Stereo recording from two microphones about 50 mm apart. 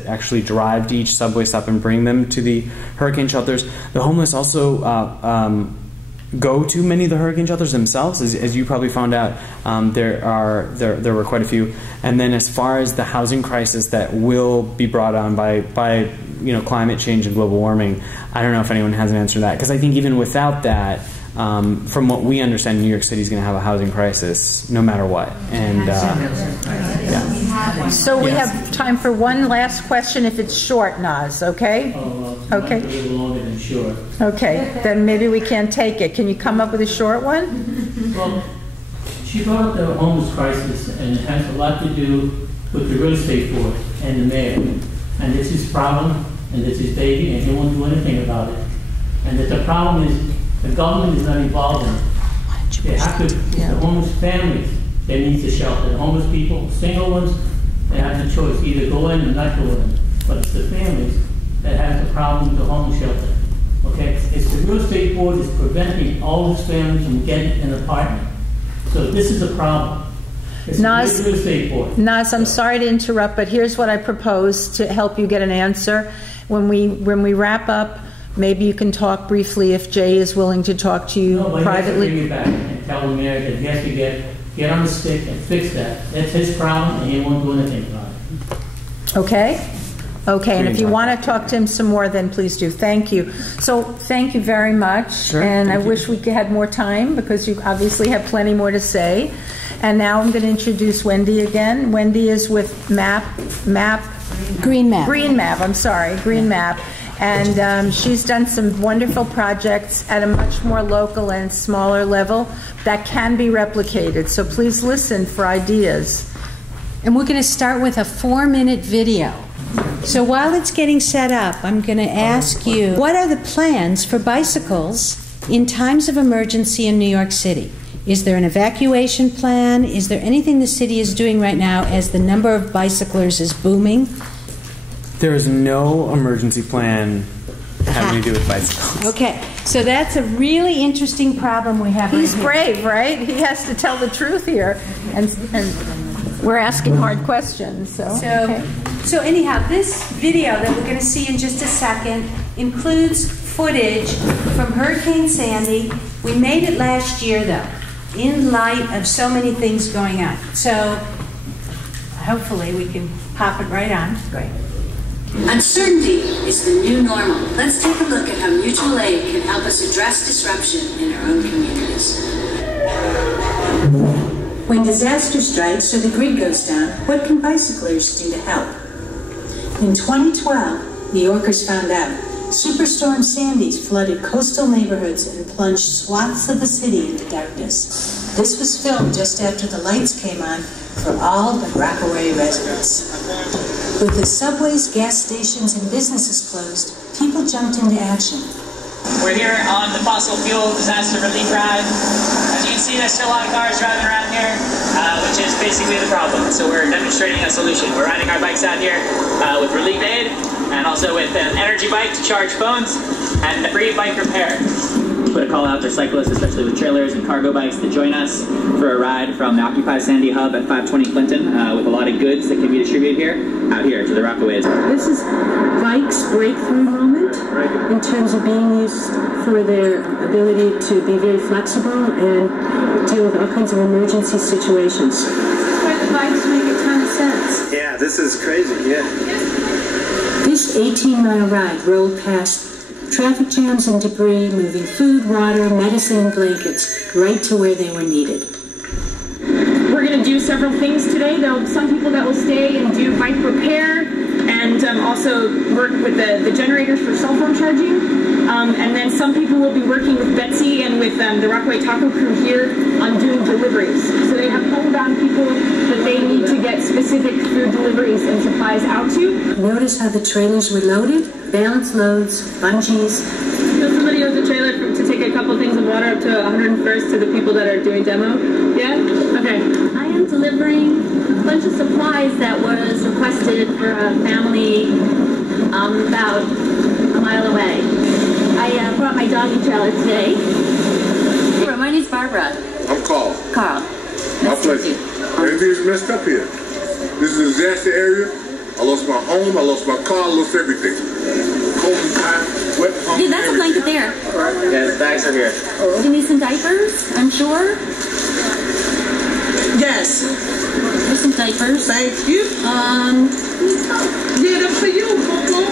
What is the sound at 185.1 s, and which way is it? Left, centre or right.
Speech, left.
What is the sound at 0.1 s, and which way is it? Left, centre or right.
Speech, left.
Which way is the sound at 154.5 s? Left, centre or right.
Centre.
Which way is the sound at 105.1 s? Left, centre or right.
Left.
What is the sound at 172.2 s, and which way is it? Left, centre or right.
Music, left.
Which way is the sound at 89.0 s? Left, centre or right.
Left.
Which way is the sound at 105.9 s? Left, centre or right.
Centre.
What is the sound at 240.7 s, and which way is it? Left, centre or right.
Speech, right.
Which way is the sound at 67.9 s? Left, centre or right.
Right.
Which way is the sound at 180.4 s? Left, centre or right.
Left.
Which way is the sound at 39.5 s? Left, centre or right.
Centre.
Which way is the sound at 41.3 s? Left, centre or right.
Right.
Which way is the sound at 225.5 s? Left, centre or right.
Centre.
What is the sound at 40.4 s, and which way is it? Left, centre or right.
A man's voice, right.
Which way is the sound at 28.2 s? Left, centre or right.
Left.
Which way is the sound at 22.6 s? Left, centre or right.
Left.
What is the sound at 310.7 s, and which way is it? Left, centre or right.
Music, centre.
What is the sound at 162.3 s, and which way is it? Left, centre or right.
A woman's voice, centre.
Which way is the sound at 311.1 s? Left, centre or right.
Right.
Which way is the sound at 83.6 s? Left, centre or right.
Right.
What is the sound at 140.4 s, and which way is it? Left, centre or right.
A woman's voice, centre.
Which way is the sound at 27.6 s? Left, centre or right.
Left.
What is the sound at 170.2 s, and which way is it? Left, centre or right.
A woman's voice, left.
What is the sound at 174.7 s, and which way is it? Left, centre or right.
A woman's voice, left.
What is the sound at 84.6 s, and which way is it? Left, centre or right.
A woman's voice, right.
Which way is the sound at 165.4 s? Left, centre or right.
Left.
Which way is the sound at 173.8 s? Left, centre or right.
Centre.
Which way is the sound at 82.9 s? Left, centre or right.
Right.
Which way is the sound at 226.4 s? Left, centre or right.
Centre.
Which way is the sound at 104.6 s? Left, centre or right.
Centre.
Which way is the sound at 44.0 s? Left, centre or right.
Right.